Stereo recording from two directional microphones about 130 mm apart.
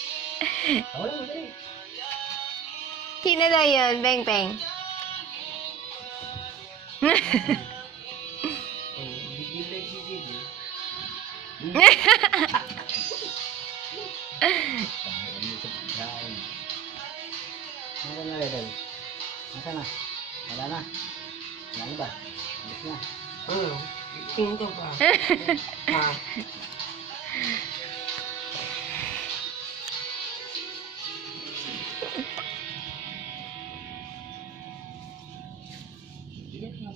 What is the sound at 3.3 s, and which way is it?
Speech, 35° left (ahead or behind).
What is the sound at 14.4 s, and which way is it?
Speech, 5° left (ahead or behind).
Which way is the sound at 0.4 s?
5° left (ahead or behind).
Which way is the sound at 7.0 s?
10° left (ahead or behind).